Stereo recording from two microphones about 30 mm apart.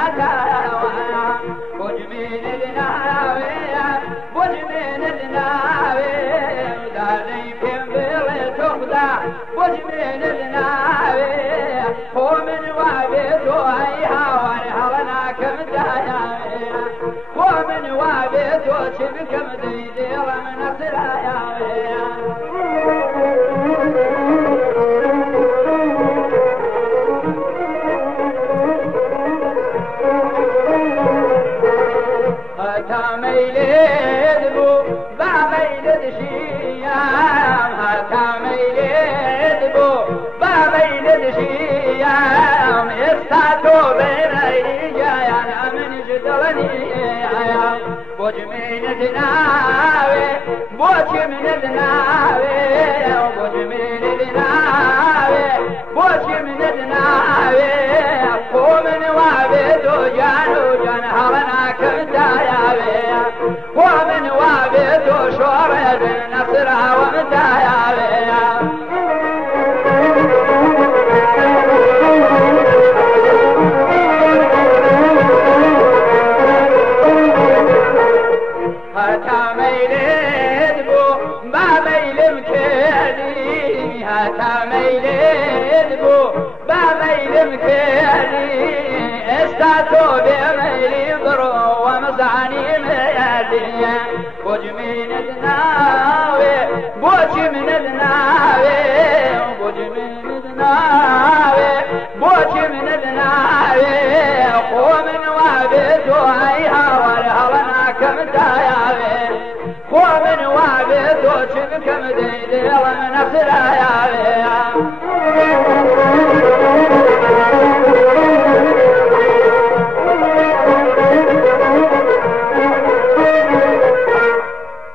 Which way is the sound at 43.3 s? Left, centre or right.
Left.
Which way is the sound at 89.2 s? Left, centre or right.
Centre.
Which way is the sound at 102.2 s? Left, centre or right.
Left.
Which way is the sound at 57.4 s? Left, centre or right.
Centre.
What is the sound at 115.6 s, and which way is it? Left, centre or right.
Music, left.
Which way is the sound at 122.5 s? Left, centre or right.
Left.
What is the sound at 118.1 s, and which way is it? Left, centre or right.
Music, left.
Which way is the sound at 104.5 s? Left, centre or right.
Centre.